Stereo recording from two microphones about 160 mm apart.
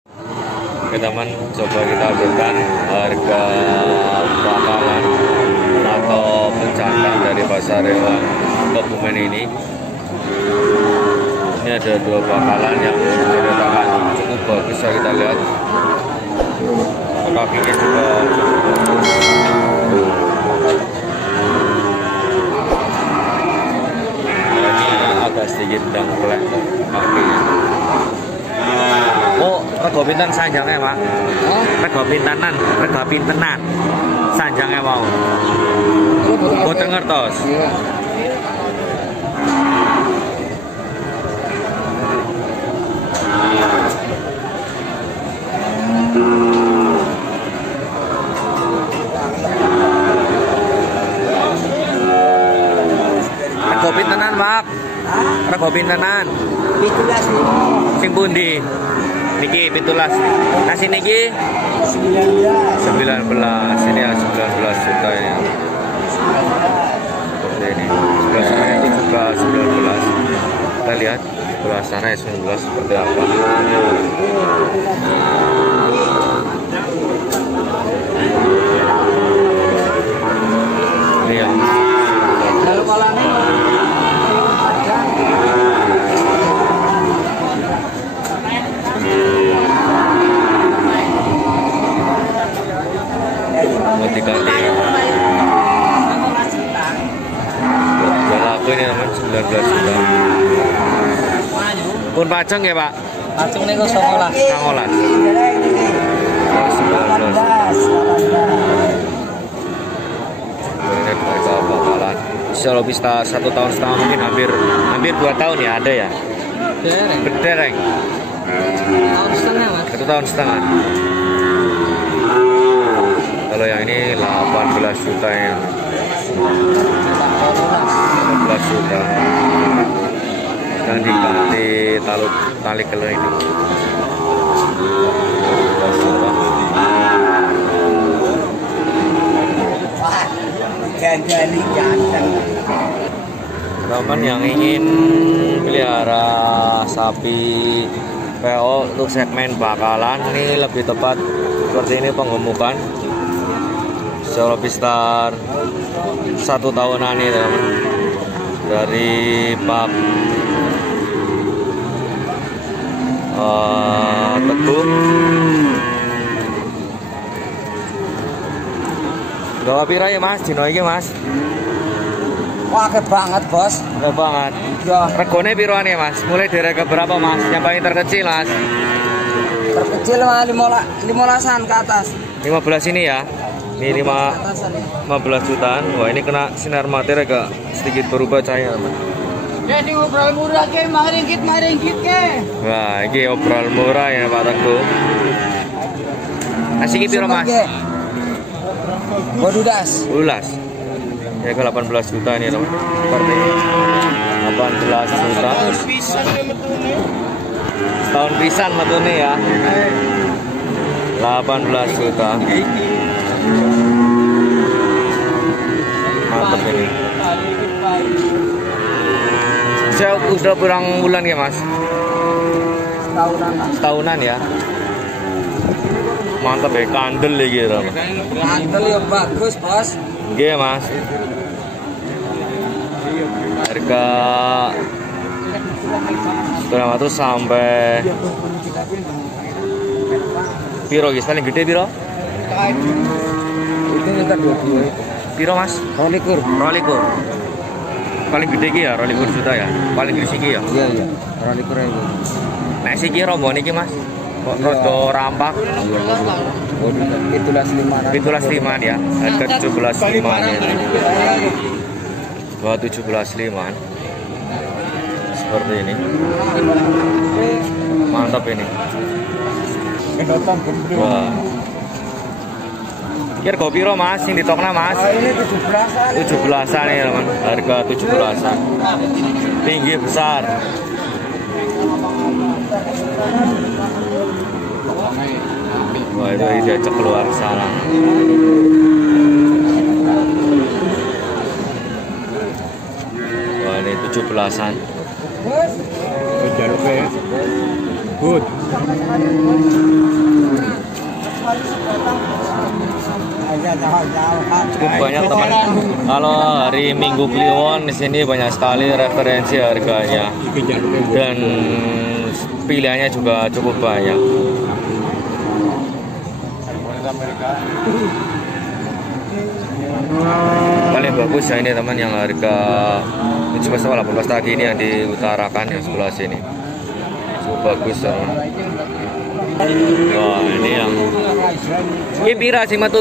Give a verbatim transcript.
Oke teman, coba kita ambilkan harga pangkalan atau pencangkang dari pasar hewan Kebumen ini. Ini ada dua pangkalan yang mendatangkan cukup bagus ya, kita lihat kakinya juga cukup bagus. Nah, ini agak sedikit dangklek kakinya. Oh, rego pinten sanjangnya, Pak? Oh, rego pintenan, rego pintenan. Sanjangnya mau. Boten ngertos. Iya. Rego pintenan, Pak? Rego pintenan. Pitulas sing pundi? Niki pitulas. Nasi niki sembilan belas. Ini ya sembilan belas juta ini. Seperti ini. Sebelah sana ini juga sembilan belas. Kita lihat sebelah sana ya sembilan belas seperti apa. Ini yang diganti buat laku ini namanya sembilan belas juta. Pun paceng ya Pak? Paceng ini sekolah sekolah sembilan belas juta. Ini harga bakalan Solo Pista satu tahun setengah, mungkin hampir hampir dua tahun ya ada ya. Bedereng tahun setengah Mas. Satu tahun setengah. Kalau yang ini delapan belas juta ya. delapan belas juta. Dan diganti tali tali kelo ini. delapan belas juta. Teman yang ingin pelihara sapi P O untuk segmen bakalan, ini lebih tepat seperti ini penggemukan Solo Pistar satu tahunan ini teman, dari Pak uh, Teguh Berapa pira ya Mas dino iki Mas? Wah, akeh banget, Bos. Akeh banget. Ya. Regone piroan ya Mas? Mulai dari ke berapa Mas? Yang paling terkecil Mas? Terkecil mah lima belasan ke atas. lima belas ini ya. Ini lima belas jutaan. Wah, ini kena sinar materi agak sedikit berubah cahaya, Mas. Ya, ini obral murah ke, lima ringgit, lima ringgit ke. Wah, ini obral murah ya Pak Teguh. Asik itu Mas. Bodudas. Ulas. Ya ke delapan belas juta ini teman. Seperti delapan belas juta. Tahun pisan metune ya. delapan belas juta. Mantap ini. Saya udah berang bulan ya Mas? Setahunan. Setahunan ya. Mantap ya, kandel ya gitu. Kandel ya bagus Bos. Oke Mas. Harga setengah ratus sampai piro guys, paling gede piro? Itu kita dua puluh. Piro Mas? Rolikur. Rolikur. Paling gede ki ya, rolikur juta ya. Paling gede siki ya. Iya iya. Rolikur itu. Nek siki rombone iki Mas. Rodo rampak. Itulah lima. Itulah lima ya. Harga tujuh belas lima ya. Dua tujuh belas lima. Seperti ini. Mantap ini. Wah. Kira kopi ro Mas, yang ditokna Mas. Ini tujuh belasan. tujuh belasan ya teman. Harga tujuh belasan. Tinggi besar. Wah, itu diajak keluar sana. Wah, ini tujuh belasan. Good. Cukup banyak teman. Kalau hari Minggu Kliwon di sini banyak sekali referensi harganya dan pilihannya juga cukup banyak. Paling bagus ya ini teman yang harga tujuh belas delapan belas kaki ini yang diutarakan yang sebelah sini. Cukup bagus teman. Wah, ini yang ini pira sih matu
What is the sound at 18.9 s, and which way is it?
Train, centre (ahead or behind).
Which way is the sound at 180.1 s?
20° right (ahead or behind).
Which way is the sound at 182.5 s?
5° left (ahead or behind).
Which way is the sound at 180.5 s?
40° right (ahead or behind).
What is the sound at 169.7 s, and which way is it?
Speech, 20° left (ahead or behind).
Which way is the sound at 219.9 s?
10° left (ahead or behind).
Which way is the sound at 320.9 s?
10° left (ahead or behind).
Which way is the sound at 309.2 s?
5° left (ahead or behind).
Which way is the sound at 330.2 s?
Centre (ahead or behind).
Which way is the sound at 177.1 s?
25° left (ahead or behind).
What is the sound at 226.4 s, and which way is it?
Speech, 10° left (ahead or behind).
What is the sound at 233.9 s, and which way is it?
Speech, 15° left (ahead or behind).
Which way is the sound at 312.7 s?
5° left (ahead or behind).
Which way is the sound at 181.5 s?
75° right (ahead or behind).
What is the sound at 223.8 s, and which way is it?
Speech, 20° left (ahead or behind).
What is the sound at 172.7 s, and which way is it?
Speech, 10° right (ahead or behind).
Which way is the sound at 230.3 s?
10° left (ahead or behind).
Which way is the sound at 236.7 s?
Centre (ahead or behind).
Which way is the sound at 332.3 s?
5° left (ahead or behind).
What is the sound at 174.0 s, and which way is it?
A man's voice, 20° left (ahead or behind).